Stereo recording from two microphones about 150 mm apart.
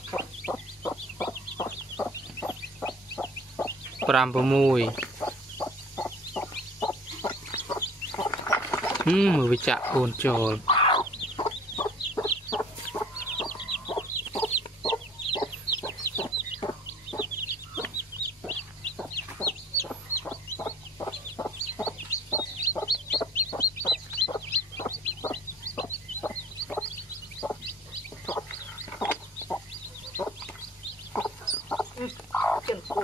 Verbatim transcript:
Pramumui Hmm, bị chạ ồn trời.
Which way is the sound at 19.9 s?
15° left (ahead or behind).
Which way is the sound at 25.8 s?
15° left (ahead or behind).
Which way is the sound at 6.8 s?
25° left (ahead or behind).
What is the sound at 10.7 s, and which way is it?
Bird, 35° left (ahead or behind).